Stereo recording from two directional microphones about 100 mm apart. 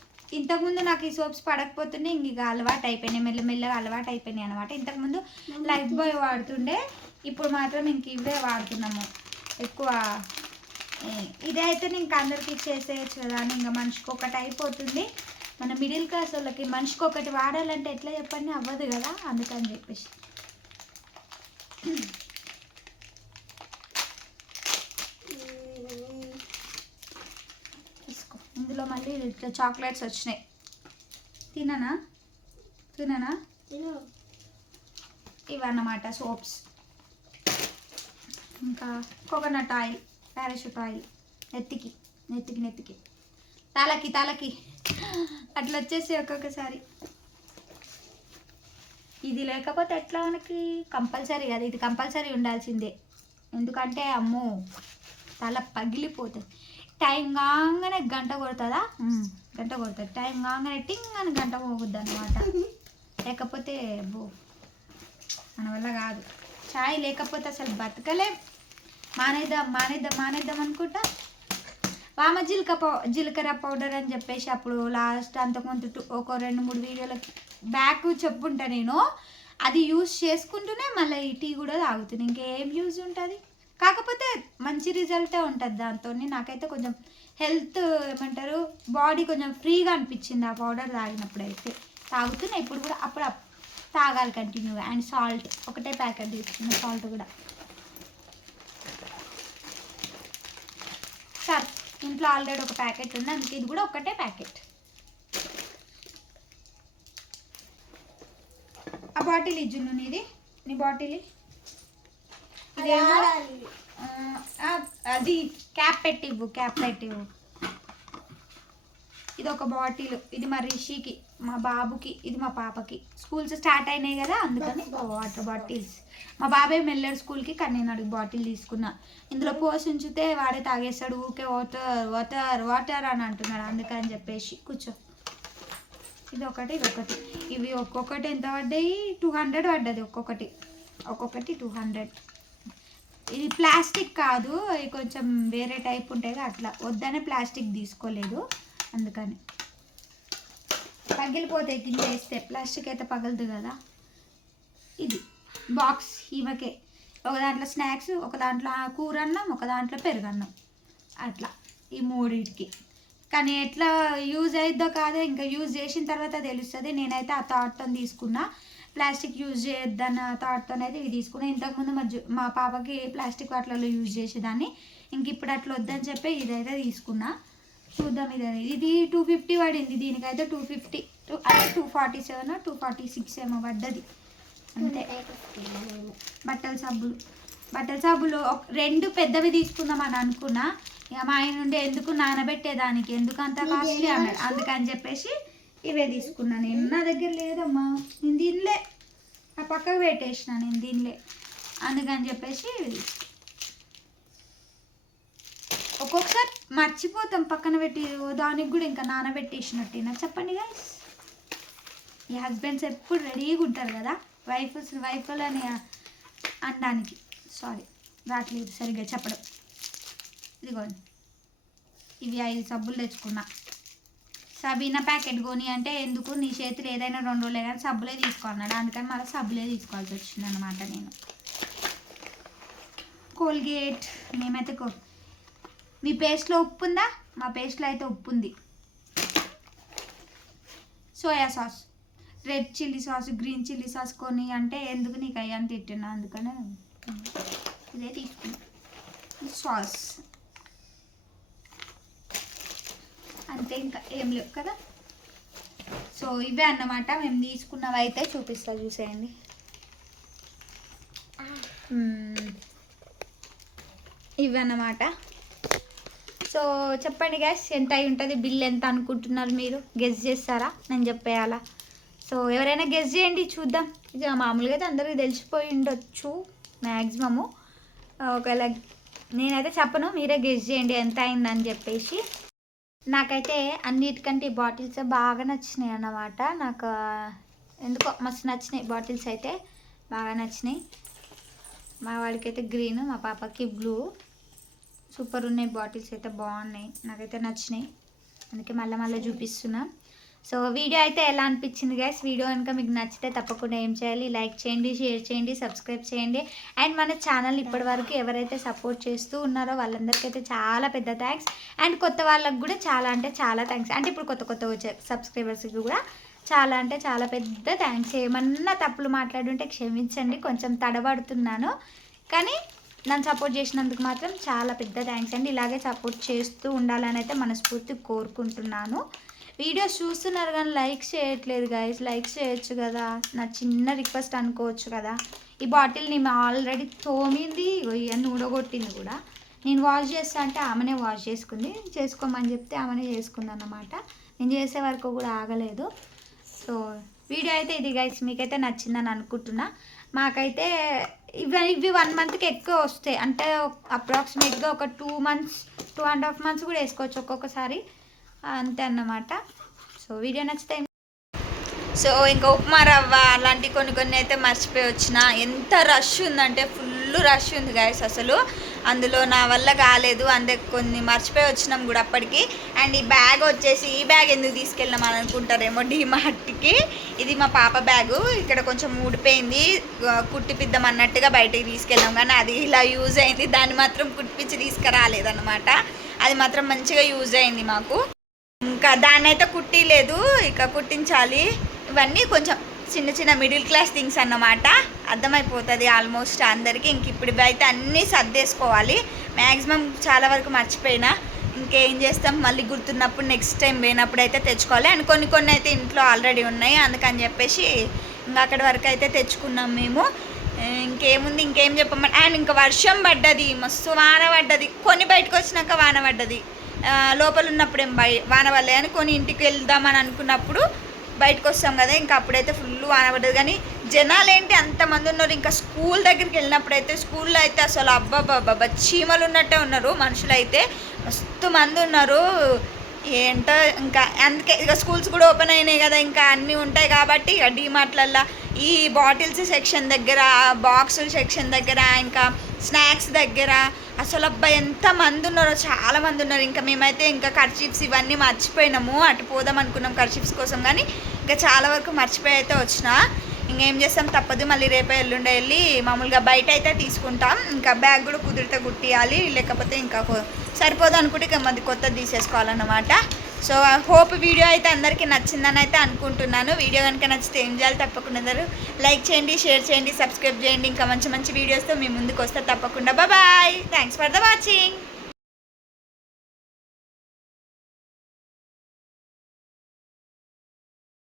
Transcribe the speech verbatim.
ఇంతకుముందు నాకు ఈ సోప్స్ పడకపోతుండే ఇంక అలవాటు అయిపోయినాయి, మెల్లమెల్లగా అలవాటు అయిపోయినాయి అనమాట. ఇంతకుముందు లైఫ్ బాయ్ వాడుతుండే, ఇప్పుడు మాత్రం ఇంక ఇవే వాడుతున్నాము ఎక్కువ. ఇదే అయితే ఇంక అందరికి చేసేయచ్చు కదా అని ఇంకా మనిషికి ఒకటి అయిపోతుంది. మన మిడిల్ క్లాస్ వాళ్ళకి మనిషికి ఒకటి వాడాలంటే ఎట్లా చెప్పండి, అవ్వదు కదా, అందుకని చెప్పేసి. తీసుకో. ఇందులో మళ్ళీ ఇట్లా చాక్లెట్స్ వచ్చినాయి. తిననా తిననా ఇవన్నమాట సోప్స్. ఇంకా కోకోనట్ ఆయిల్, పారాషూట్ ఆయిల్ నెత్తికి నెత్తికి నెత్తికి తలకి తలకి అట్లా వచ్చేసి ఒక్కొక్కసారి. ఇది లేకపోతే ఎట్లా మనకి కంపల్సరీ కదా, ఇది కంపల్సరీ ఉండాల్సిందే. ఎందుకంటే అమ్మో తల పగిలిపోతుంది. టైం కాగానే గంట కొడుతుందా, గంట కొడుతుంది. టైం కాగానే టింగ్ అని గంట పోగుద్ది అనమాట. లేకపోతే బో మన వల్ల కాదు. చాయ్ లేకపోతే అసలు బతకలేం. మానేద్దాం మానేద్దాం మానేద్దాం అనుకుంటా. వామ జీలక పౌ జీలకర్ర పౌడర్ అని చెప్పేసి అప్పుడు లాస్ట్ అంతకుముందు ఒక రెండు మూడు వీడియోల బ్యాక్ చెప్పుంటా నేను. అది యూజ్ చేసుకుంటూనే మళ్ళీ ఈ టీ కూడా తాగుతుంది. ఇంకేం యూజ్ ఉంటుంది, కాకపోతే మంచి రిజల్టే ఉంటుంది దాంతో. నాకైతే కొంచెం హెల్త్ ఏమంటారు బాడీ కొంచెం ఫ్రీగా అనిపించింది ఆ పౌడర్ తాగినప్పుడు. అయితే తాగుతున్నా ఇప్పుడు కూడా, అప్పుడు తాగాలి కంటిన్యూగా. అండ్ సాల్ట్ ఒకటే ప్యాకెట్ తీసుకున్నా, సాల్ట్ కూడా. సర్ఫ్ ఇంట్లో ఆల్రెడీ ఒక ప్యాకెట్ ఉంది, అందుకే ఇది కూడా ఒకటే ప్యాకెట్. ఆ బాటిల్ ఇజ్జును నీది, నీ బాటిల్ అది క్యాప్ పెట్టివ్వు, క్యాప్ పెట్టివ్వు. ఇది ఒక బాటిల్, ఇది మా రిషికి, మా బాబుకి, ఇది మా పాపకి. స్కూల్స్ స్టార్ట్ అయినాయి కదా, అందుకని వాటర్ బాటిల్స్. మా బాబాయ్ మెల్లర్ స్కూల్కి, కానీ నేను అడిగి బాటిల్ తీసుకున్నా. ఇందులో పోసి ఉంచితే వాడే తాగేస్తాడు, ఊకే వాటర్ వాటర్ వాటర్ అని అంటున్నాడు, అందుకని చెప్పేసి. కూర్చో. ఇది ఒకటి, ఇది ఒకటి. ఇవి ఒక్కొక్కటి ఎంత పడ్డాయి, టూ హండ్రెడ్ పడ్డది ఒక్కొక్కటి, ఒక్కొక్కటి టూ హండ్రెడ్. ఇది ప్లాస్టిక్ కాదు, ఇది కొంచెం వేరే టైప్ ఉంటాయి కదా, అట్లా వద్దనే ప్లాస్టిక్ తీసుకోలేదు, అందుకని. పగిలిపోతాయి కింద వేస్తే, ప్లాస్టిక్ అయితే పగలదు కదా. ఇది బాక్స్ ఈమెకే, ఒక దాంట్లో స్నాక్స్, ఒక దాంట్లో కూర అన్నం, ఒక దాంట్లో పెరుగన్నం, అట్లా ఈ మూడింటికి. కానీ ఎట్లా యూజ్ అయిద్దో కాదో ఇంకా యూజ్ చేసిన తర్వాత తెలుస్తుంది. నేనైతే ఆ థాట్తో తీసుకున్నా, ప్లాస్టిక్ యూజ్ చేయొద్దన్న థాట్తో అయితే ఇవి తీసుకున్నా. ఇంతకుముందు మా మా పాపకి ప్లాస్టిక్ వాటిలలో యూజ్ చేసేదాన్ని, ఇంక ఇప్పుడు అట్లా వద్దని చెప్పి ఇదైతే తీసుకున్నా. చూద్దాం. ఇది ఇది టూ ఫిఫ్టీ పడింది, దీనికైతే టూ ఫిఫ్టీ టూ అంటే two forty seven two forty six ఏమో పడ్డది అంతే. బట్టల సబ్బులు బట్టల సబ్బులు రెండు పెద్దవి తీసుకుందామని అనుకున్నా. ఇక మా ఆయన నుండి ఎందుకు నానబెట్టేదానికి, ఎందుకు అంత కాస్ట్లీ అన్నాడు, అందుకని చెప్పేసి ఇవే తీసుకున్నా. నేను నా దగ్గర లేదమ్మా, నేను దీనిలే ఆ పక్కకు పెట్టేసిన, నేను దీనిలే, అందుకని చెప్పేసి ఇవి తీసుకున్నా. ఒక్కొక్కసారి మర్చిపోతాం పక్కన పెట్టి, దానికి కూడా ఇంకా నానబెట్టేసినట్టేనా చెప్పండి గైస్. ఈ హస్బెండ్స్ ఎప్పుడు రెడీగా ఉంటారు కదా, వైఫ్ వైఫ్లని అనడానికి. సారీ రావట్లేదు సరిగ్గా చెప్పడం. ఇదిగోండి, ఇవి ఐదు సబ్బులు తెచ్చుకున్నా. సబీనా ప్యాకెట్ కొని అంటే ఎందుకు, నీ చేతులు ఏదైనా రెండు రోజులే కానీ సబ్బులే తీసుకోన్నాడు, అందుకని మళ్ళీ సబ్బులే తీసుకోవాల్సి వచ్చింది అనమాట. నేను కోల్గేట్, మేమైతే కో మీ పేస్ట్లో ఉప్పు ఉందా, మా పేస్ట్లో అయితే ఉప్పు ఉంది. Soya sauce, red chilli sauce, green chilli sauce కొని అంటే ఎందుకు నీకు అయ్యని తిట్టినా, అందుకని ఇదే తీసుకున్నా. సాస్ అంతే, ఇంకా ఏం లేవు కదా. సో ఇవే అన్నమాట మేము తీసుకున్నవి. అయితే చూపిస్తా, చూసేయండి. ఇవి అన్నమాట. సో చెప్పండి గ్యాస్, ఎంత అయి ఉంటుంది, బిల్ ఎంత అనుకుంటున్నారు మీరు? గెస్ చేస్తారా? నేను చెప్పేయాలా? సో ఎవరైనా గెస్ చేయండి చూద్దాం. ఇక మామూలుగా అయితే అందరికీ తెలిసిపోయి ఉండొచ్చు మ్యాక్సిమము. ఒకవేళ నేనైతే చెప్పను, మీరే గెస్ చేయండి ఎంత అయిందని చెప్పేసి. నాకైతే అన్నిటికంటే బాటిల్స్ బాగా నచ్చినాయి అన్నమాట. నాకు ఎందుకో మస్తు నచ్చినాయి బాటిల్స్, అయితే బాగా నచ్చినాయి. మా వాడికి అయితే గ్రీన్, మా పాపకి బ్లూ. సూపర్ ఉన్నాయి బాటిల్స్ అయితే, బాగున్నాయి, నాకైతే నచ్చినాయి. అందుకే మళ్ళీ మళ్ళీ చూపిస్తున్నా. సో వీడియో అయితే ఎలా అనిపించింది గైస్? వీడియో కనుక మీకు నచ్చితే తప్పకుండా ఏం చేయాలి, లైక్ చేయండి, షేర్ చేయండి, సబ్స్క్రైబ్ చేయండి. అండ్ మన ఛానల్ ఇప్పటివరకు ఎవరైతే సపోర్ట్ చేస్తూ ఉన్నారో వాళ్ళందరికైతే చాలా పెద్ద థ్యాంక్స్. అండ్ కొత్త వాళ్ళకి కూడా చాలా అంటే చాలా థ్యాంక్స్. అంటే ఇప్పుడు కొత్త కొత్త వచ్చే సబ్స్క్రైబర్స్కి కూడా చాలా అంటే చాలా పెద్ద థ్యాంక్స్. ఏమన్నా తప్పులు మాట్లాడుంటే క్షమించండి, కొంచెం తడబడుతున్నాను, కానీ నన్ను సపోర్ట్ చేసినందుకు మాత్రం చాలా పెద్ద థ్యాంక్స్ అండి. ఇలాగే సపోర్ట్ చేస్తూ ఉండాలని అయితే మనస్ఫూర్తి కోరుకుంటున్నాను. వీడియోస్ చూస్తున్నారు కానీ లైక్ చేయట్లేదు గైస్, లైక్ చేయొచ్చు కదా, నా చిన్న రిక్వెస్ట్ అనుకోవచ్చు కదా. ఈ బాటిల్ నేను ఆల్రెడీ తోమింది, ఇవన్నీ ఊడగొట్టింది కూడా. నేను వాష్ చేస్తా అంటే ఆమెనే వాష్ చేసుకుంది, చేసుకోమని చెప్తే ఆమెనే చేసుకుంది అన్నమాట. నేను చేసే వరకు కూడా ఆగలేదు. సో వీడియో అయితే ఇది గైస్, మీకైతే నచ్చిందని అనుకుంటున్నా. మాకైతే ఇవి ఇవి వన్ మంత్కి ఎక్కువ వస్తాయి, అంటే అప్రాక్సిమేట్గా ఒక two months two and half months కూడా వేసుకోవచ్చు ఒక్కొక్కసారి, అంతే అన్నమాట. సో వీడియో నచ్చితే సో ఇంకా ఉప్మా రవ్వ అలాంటి కొన్ని కొన్ని అయితే మర్చిపోయి వచ్చిన. ఎంత రష్ ఉందంటే ఫుల్ రష్ ఉంది గైస్, అసలు అందులో నా వల్ల కాలేదు, అందుకే కొన్ని మర్చిపోయి వచ్చినాం కూడా అప్పటికి. అండ్ ఈ బ్యాగ్ వచ్చేసి, ఈ బ్యాగ్ ఎందుకు తీసుకెళ్ళినాం అని అనుకుంటారేమో, డీమార్ట్కి. ఇది మా పాప బ్యాగు, ఇక్కడ కొంచెం ఊడిపోయింది, కుట్టిపిద్దాం అన్నట్టుగా బయటకి తీసుకెళ్ళాం, కానీ అది ఇలా యూజ్ అయింది. దాన్ని మాత్రం కుట్టిపించి తీసుకురాలేదన్నమాట, అది మాత్రం మంచిగా యూజ్ అయింది మాకు. ఇంకా దాన్ని అయితే కుట్టి లేదు, ఇక కుట్టించాలి. ఇవన్నీ కొంచెం చిన్న చిన్న మిడిల్ క్లాస్ థింగ్స్ అన్నమాట, అర్థమైపోతుంది ఆల్మోస్ట్ అందరికీ. ఇంక ఇప్పుడు అయితే అన్నీ సర్దేసుకోవాలి. మ్యాక్సిమం చాలా వరకు మర్చిపోయినా, ఇంకేం చేస్తాం, మళ్ళీ గుర్తున్నప్పుడు నెక్స్ట్ టైం పోయినప్పుడు అయితే తెచ్చుకోవాలి. అండ్ కొన్ని కొన్ని అయితే ఇంట్లో ఆల్రెడీ ఉన్నాయి, అందుకని చెప్పేసి ఇంకా అక్కడి వరకు అయితే తెచ్చుకున్నాం మేము. ఇంకేముంది, ఇంకేం చెప్పమంటే. అండ్ ఇంకా వర్షం పడ్డది, మస్తు వాన పడ్డది. కొన్ని బయటకు వచ్చినాక వాన పడ్డది, లోపల ఉన్నప్పుడు ఏం బయ వాన పడలే. అని కొన్ని ఇంటికి వెళ్దామని అనుకున్నప్పుడు బయటకు వస్తాం కదా, ఇంకా అప్పుడైతే ఫుల్ వాన పడ్డది. కానీ జనాలు ఏంటి అంతమంది ఉన్నారు. ఇంకా స్కూల్ దగ్గరికి వెళ్ళినప్పుడైతే స్కూల్లో అయితే అసలు అబ్బాబ్బాబ్బా చీమలు ఉన్నట్టే ఉన్నారు, మనుషులు అయితే మస్తు మంది ఉన్నారు. ఏంటో ఇంకా అందుకే ఇక స్కూల్స్ కూడా ఓపెన్ అయినాయి కదా, ఇంకా అన్నీ ఉంటాయి కాబట్టి ఇక డీమార్ట్లల్లో ఈ బాటిల్స్ సెక్షన్ దగ్గర, బాక్సుల సెక్షన్ దగ్గర, ఇంకా స్నాక్స్ దగ్గర అసలు అబ్బాయి ఎంత మంది ఉన్నారో, చాలా మంది ఉన్నారు. ఇంకా మేమైతే ఇంకా కర్చీఫ్స్ ఇవన్నీ మర్చిపోయినాము, అటు పోదాం అనుకున్నాం కర్చీఫ్స్ కోసం, కానీ ఇంకా చాలా వరకు మర్చిపోయి అయితే వచ్చిన. ఇంకేం చేస్తాం, తప్పదు, మళ్ళీ రేపు ఎల్లుండి వెళ్ళి మామూలుగా బయట అయితే తీసుకుంటాం. ఇంకా బ్యాగ్ కూడా కుదిరితే కుట్టియాలి, లేకపోతే ఇంకా సరిపోదు అనుకుంటే ఇక మళ్ళీ కొత్తది తీసేసుకోవాలన్నమాట. సో హోప్ వీడియో అయితే అందరికీ నచ్చిందని అయితే అనుకుంటున్నాను. వీడియో కనుక నచ్చితే ఏం చేయాలి, తప్పకుండా లైక్ చేయండి, షేర్ చేయండి, సబ్స్క్రైబ్ చేయండి. ఇంకా మంచి మంచి వీడియోస్తో మీ ముందుకు వస్తే తప్పకుండా. Bye, thanks for the watching.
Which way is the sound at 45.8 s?
Centre (ahead or behind).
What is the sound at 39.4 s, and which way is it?
A woman's voice, 5° left (ahead or behind).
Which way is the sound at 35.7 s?
5° left (ahead or behind).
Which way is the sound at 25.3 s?
10° right (ahead or behind).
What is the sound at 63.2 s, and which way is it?
A woman's voice, 5° left (ahead or behind).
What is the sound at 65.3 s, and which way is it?
Speech, 20° left (ahead or behind).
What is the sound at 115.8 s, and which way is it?
A woman's voice, centre (ahead or behind).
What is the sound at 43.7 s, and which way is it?
A woman's voice, 5° left (ahead or behind).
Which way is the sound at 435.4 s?
15° left (ahead or behind).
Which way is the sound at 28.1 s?
40° right (ahead or behind).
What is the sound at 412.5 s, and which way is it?
A woman's voice, 10° left (ahead or behind).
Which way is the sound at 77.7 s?
Centre (ahead or behind).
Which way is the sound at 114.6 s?
5° left (ahead or behind).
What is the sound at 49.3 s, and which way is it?
A woman's voice, 5° left (ahead or behind).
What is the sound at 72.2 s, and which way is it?
A woman's voice, centre (ahead or behind).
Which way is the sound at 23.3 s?
5° left (ahead or behind).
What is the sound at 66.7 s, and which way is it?
A woman's voice, centre (ahead or behind).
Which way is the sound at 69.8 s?
15° right (ahead or behind).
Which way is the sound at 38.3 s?
10° left (ahead or behind).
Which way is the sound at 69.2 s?
Centre (ahead or behind).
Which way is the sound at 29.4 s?
Centre (ahead or behind).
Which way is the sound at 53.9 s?
Centre (ahead or behind).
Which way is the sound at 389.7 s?
15° left (ahead or behind).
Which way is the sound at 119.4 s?
5° right (ahead or behind).